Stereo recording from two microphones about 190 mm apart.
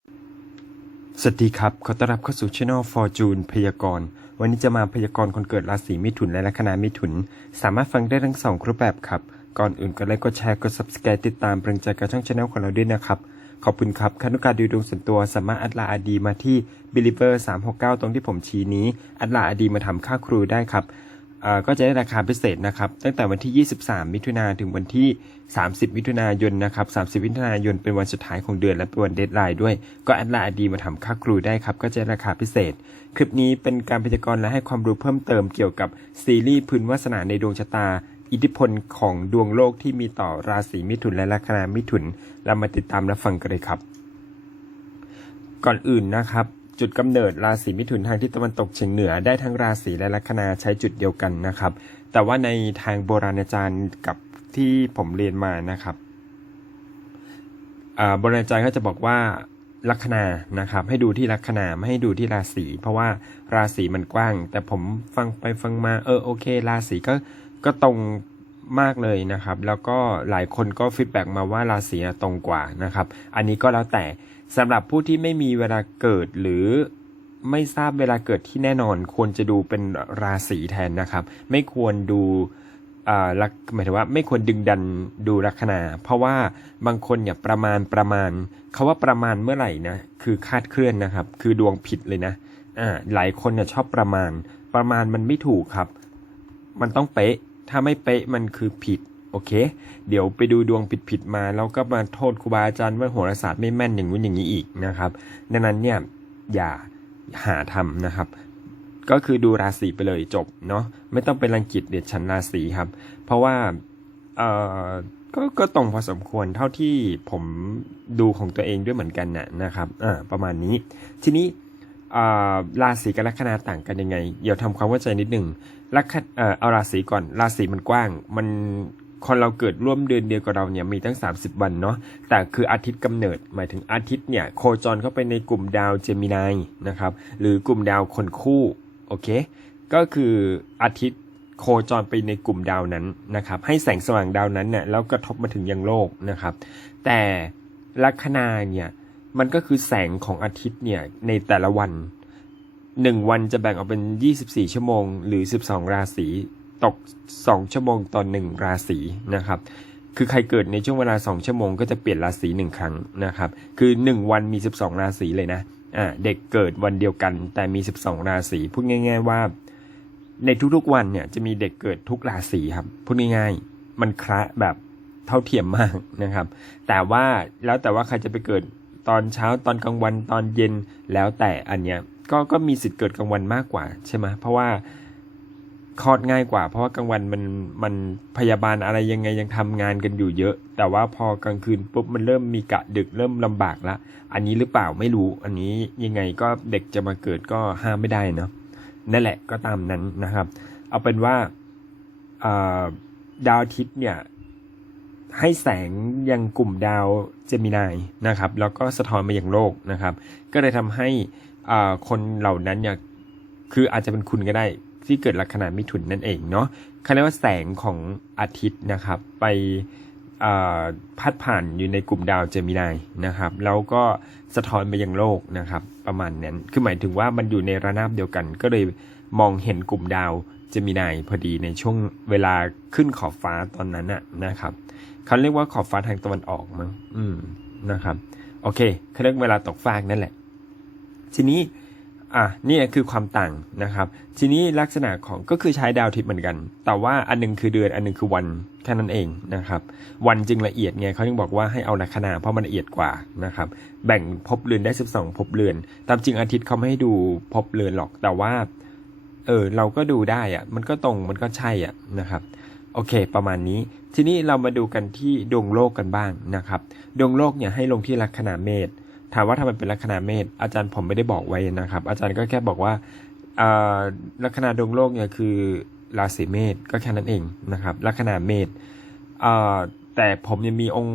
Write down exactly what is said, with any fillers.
สวัสดีครับขอต้อนรับเข้าสู่ Channel Fortune พยากรณ์วันนี้จะมาพยากรณ์คนเกิดราศีมิถุนและลัคนามิถุนสามารถฟังได้ทั้งสองรูปแบบครับก่อนอื่นกดไลค์กดแชร์กด Subscribe ติดตามเป็นกำลังใจกับช่อง Channel ของเราด้วยนะครับขอบคุณครับใครต้องการดูดวงส่วนตัวสามารถแอดไลน์ ไอ ดี มาที่ Believer สามหกเก้าตรงที่ผมชี้นี้แอดไลน์ ไอ ดี มาทำค่าครูได้ครับอ่าก็จะได้ราคาพิเศษนะครับตั้งแต่วันที่ยี่สิบสามมิถุนายนถึงวันที่สามสิบมิถุนายนนะครับสามสิบมิถุนายนเป็นวันสุดท้ายของเดือนและเป็นวันเดดไลน์ด้วยก็แอดไลน์ ไอ ดี มาทำค่าครูได้ครับก็จะได้ราคาพิเศษคลิปนี้เป็นการพยากรณ์และให้ความรู้เพิ่มเติมเกี่ยวกับซีรีส์พื้นวาสนาในดวงชะตาอิทธิพลของดวงโลกที่มีต่อราศีมิถุนและลัคนามิถุนเรามาติดตามและฟังกันเลยครับก่อนอื่นนะครับจุดกำเนิดราศีมิถุนทางทิศตะวันตกเฉียงเหนือได้ทั้งราศีและลัคนาใช้จุดเดียวกันนะครับแต่ว่าในทางโบราณอาจารย์กับที่ผมเรียนมานะครับโบราณอาจารย์ก็จะบอกว่าลัคนานะครับให้ดูที่ลัคนาไม่ให้ดูที่ราศีเพราะว่าราศีมันกว้างแต่ผมฟังไปฟังมาเออโอเคราศีก็ก็ตรงมากเลยนะครับแล้วก็หลายคนก็ฟีดแบ็กมาว่าราศีตรงกว่านะครับอันนี้ก็แล้วแต่สำหรับผู้ที่ไม่มีเวลาเกิดหรือไม่ทราบเวลาเกิดที่แน่นอนควรจะดูเป็นราศีแทนนะครับไม่ควรดูอ่าลักหมายถึงว่าไม่ควรดึงดันดูลัคนาเพราะว่าบางคนเนี่ยประมาณประมาณเขาว่าประมาณเมื่อไหร่นะคือคาดเคลื่อนนะครับคือดวงผิดเลยนะอ่าหลายคนเนี่ยชอบประมาณประมาณมันไม่ถูกครับมันต้องเป๊ะถ้าไม่เป๊ะมันคือผิดโอเคเดี๋ยวไปดูดวงผิดๆมาแล้วก็มาโทษครูบาอาจารย์ว่าโหราศาสตร์ไม่แม่นอย่างนู้นอย่างนี้อีกนะครับดังนั้นเนี่ยอย่าหาทำนะครับก็คือดูราศีไปเลยจบเนาะไม่ต้องไปรังเกียจเดชชันราศีครับเพราะว่าเอ่อก็ก็ตรงพอสมควรเท่าที่ผมดูของตัวเองด้วยเหมือนกันนะนะครับอ่าประมาณนี้ทีนี้อ่าราศีกับลัคนาต่างกันยังไงเดี๋ยวทำความเข้าใจนิดหนึ่งลัคเอ่อเอาราศีก่อนราศีมันกว้างมันคนเราเกิดร่วมเดือนเดียวกับเราเนี่ยมีตั้งสามสิบวันเนาะแต่คืออาทิตย์กำเนิดหมายถึงอาทิตย์เนี่ยโคจรเข้าไปในกลุ่มดาวเจมินายนะครับหรือกลุ่มดาวคนคู่โอเคก็คืออาทิตย์โคจรไปในกลุ่มดาวนั้นนะครับให้แสงสว่างดาวนั้นเนี่ยแล้วกระทบมาถึงยังโลกนะครับแต่ลัคนาเนี่ยมันก็คือแสงของอาทิตย์เนี่ยในแต่ละวันหนึ่งวันจะแบ่งออกเป็นยี่สิบสี่ชั่วโมงหรือสิบสองราศีตกสองชั่วโมงต่อหนึ่งราศีนะครับคือใครเกิดในช่วงเวลาสองชั่วโมงก็จะเปลี่ยนราศีหนึ่งครั้งนะครับคือหนึ่งวันมีสิบสองราศีเลยนะอ่าเด็กเกิดวันเดียวกันแต่มีสิบสองราศีพูดง่ายๆว่าในทุกๆวันเนี่ยจะมีเด็กเกิดทุกราศีครับพูดง่ายๆมันคละแบบเท่าเทียมมากนะครับแต่ว่าแล้วแต่ว่าใครจะไปเกิดตอนเช้าตอนกลางวันตอนเย็นแล้วแต่อันเนี้ยก็ก็มีสิทธิ์เกิดกลางวันมากกว่าใช่ไหมเพราะว่าคลอดง่ายกว่าเพราะว่ากลางวันมันมันพยาบาลอะไรยังไงยังทำงานกันอยู่เยอะแต่ว่าพอกลางคืนปุ๊บมันเริ่มมีกะดึกเริ่มลำบากละอันนี้หรือเปล่าไม่รู้อันนี้ยังไงก็เด็กจะมาเกิดก็ห้ามไม่ได้เนาะนั่นแหละก็ตามนั้นนะครับเอาเป็นว่าดาวอาทิตย์เนี่ยให้แสงยังกลุ่มดาวเจมินายนะครับแล้วก็สะท้อนมายังโลกนะครับก็เลยทำให้คนเหล่านั้นเนี่ยคืออาจจะเป็นคุณก็ได้ที่เกิดลัคนามิถุนนั่นเองเนาะเขาเรียกว่าแสงของอาทิตย์นะครับไปพัดผ่านอยู่ในกลุ่มดาวเจมินายนะครับแล้วก็สะท้อนไปยังโลกนะครับประมาณนั้นคือหมายถึงว่ามันอยู่ในระนาบเดียวกันก็เลยมองเห็นกลุ่มดาวเจมินายพอดีในช่วงเวลาขึ้นขอบฟ้าตอนนั้นน่ะนะครับเขาเรียกว่าขอบฟ้าทางตะวันออกมั้งอืมนะครับโอเคเขาเรียกเวลาตกฟากนั่นแหละทีนี้อ่ะนี่คือความต่างนะครับทีนี้ลักษณะของก็คือใช้ดาวอาทิตย์เหมือนกันแต่ว่าอันนึงคือเดือนอันนึงคือวันแค่นั้นเองนะครับวันจึงละเอียดไงเขาจึงบอกว่าให้เอาลัคนาเพราะมันละเอียดกว่านะครับแบ่งภพเรือนได้สิบสองภพเรือนตามจริงอาทิตย์เขาไม่ให้ดูภพเรือนหรอกแต่ว่าเออเราก็ดูได้อ่ะมันก็ตรงมันก็ใช่อ่ะนะครับโอเคประมาณนี้ทีนี้เรามาดูกันที่ดวงโลกกันบ้างนะครับดวงโลกเนี่ยให้ลงที่ลัคนาเมษถามว่าทำไมเป็นลัคนาเมษอาจารย์ผมไม่ได้บอกไว้นะครับอาจารย์ก็แค่บอกว่าลัคนาดวงโลกเนี่ยคือราศีเมษก็แค่นั้นเองนะครับลัคนาเมษแต่ผมยังมีองค์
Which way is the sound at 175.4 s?
Centre (ahead or behind).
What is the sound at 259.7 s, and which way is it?
A man's voice, 10° right (ahead or behind).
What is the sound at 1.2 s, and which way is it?
Speech, centre (ahead or behind).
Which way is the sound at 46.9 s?
20° left (ahead or behind).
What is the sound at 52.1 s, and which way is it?
Speech, centre (ahead or behind).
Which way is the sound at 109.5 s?
10° right (ahead or behind).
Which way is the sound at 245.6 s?
5° right (ahead or behind).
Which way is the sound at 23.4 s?
5° left (ahead or behind).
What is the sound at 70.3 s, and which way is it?
Speech, 5° left (ahead or behind).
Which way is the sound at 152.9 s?
Centre (ahead or behind).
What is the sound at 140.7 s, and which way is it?
Speech, centre (ahead or behind).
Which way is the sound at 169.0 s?
15° left (ahead or behind).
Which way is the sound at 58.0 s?
Centre (ahead or behind).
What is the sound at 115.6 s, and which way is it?
Speech, 10° right (ahead or behind).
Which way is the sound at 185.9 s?
5° left (ahead or behind).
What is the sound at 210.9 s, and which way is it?
Speech, centre (ahead or behind).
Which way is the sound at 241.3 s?
10° left (ahead or behind).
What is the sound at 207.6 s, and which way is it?
A man's voice, centre (ahead or behind).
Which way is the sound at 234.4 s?
5° left (ahead or behind).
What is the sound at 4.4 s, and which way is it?
A man's voice, 15° left (ahead or behind).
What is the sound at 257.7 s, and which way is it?
A man's voice, 5° right (ahead or behind).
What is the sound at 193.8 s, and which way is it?
A man's voice, 5° left (ahead or behind).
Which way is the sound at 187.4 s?
Centre (ahead or behind).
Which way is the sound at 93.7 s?
15° left (ahead or behind).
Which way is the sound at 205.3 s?
10° left (ahead or behind).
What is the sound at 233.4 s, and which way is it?
Speech, 15° left (ahead or behind).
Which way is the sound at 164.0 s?
5° left (ahead or behind).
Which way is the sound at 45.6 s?
10° left (ahead or behind).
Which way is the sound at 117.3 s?
Centre (ahead or behind).